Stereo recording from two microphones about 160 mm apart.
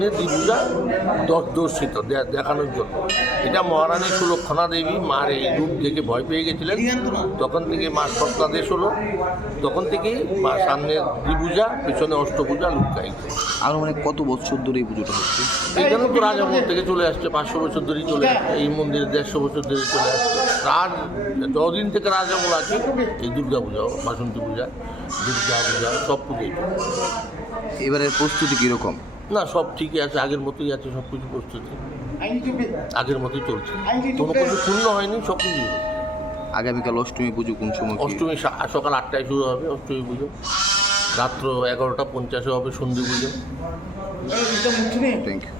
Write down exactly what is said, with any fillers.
দীপটা দর্শিত দেখানোর জন্য। এটা মহারানী সুলক্ষণা দেবী মার এই রূপ দেখে ভয় পেয়ে গেছিলেন, তখন থেকে মার স্বপ্নাদেশ হলো, তখন থেকেই মা সামনে দ্বিপূজা, পিছনে অষ্টপূজা লুকায়িত। আর মানে কত বছর ধরে এই পুজোটা হচ্ছে? এখানে তো রাজামহল থেকে চলে আসছে, পাঁচশো বছর ধরেই চলে আসছে, এই মন্দিরে দেড়শো বছর ধরে চলে আসছে। রাজ যতদিন থেকে রাজামহল আছে এই দুর্গা পূজা, বাসন্তী পূজা, দুর্গা পূজা সব পুজোই। এবারের প্রস্তুতি কীরকম? না, সব ঠিকই আছে, আগের মতোই আছে সব কিছু প্রস্তুতি, আগের মতোই চলছে, কোনো কিছু পূর্ণ হয়নি, সব কিছুই। আগামীকাল অষ্টমী পুজো কোন সময়? অষ্টমী সকাল আটটায় শুরু হবে অষ্টমী পুজো, রাত্র এগারোটা পঞ্চাশে হবে সন্ধি পুজো। Thank you.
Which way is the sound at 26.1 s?
5° left (ahead or behind).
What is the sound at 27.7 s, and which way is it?
Speech, 30° left (ahead or behind).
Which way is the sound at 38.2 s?
5° left (ahead or behind).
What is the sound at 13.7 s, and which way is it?
A man's voice, 35° left (ahead or behind).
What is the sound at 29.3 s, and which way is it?
A man's voice, centre (ahead or behind).